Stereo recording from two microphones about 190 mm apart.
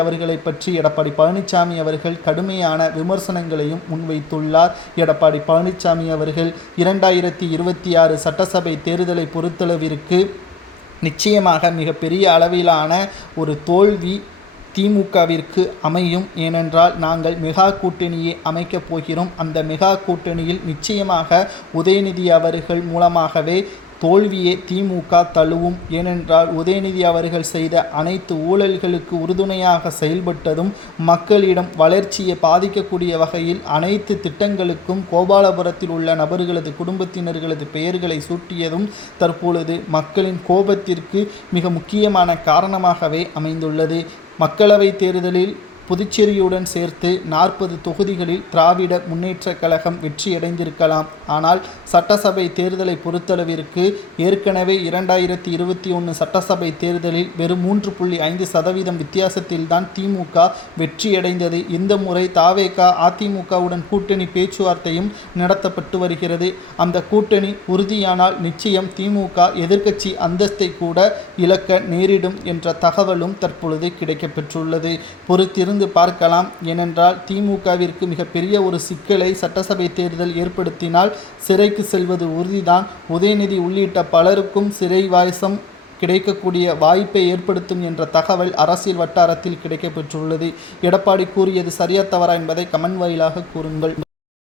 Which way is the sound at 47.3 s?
25° left (ahead or behind).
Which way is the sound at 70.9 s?
25° left (ahead or behind).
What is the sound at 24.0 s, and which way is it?
Speech, 25° left (ahead or behind).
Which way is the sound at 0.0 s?
25° left (ahead or behind).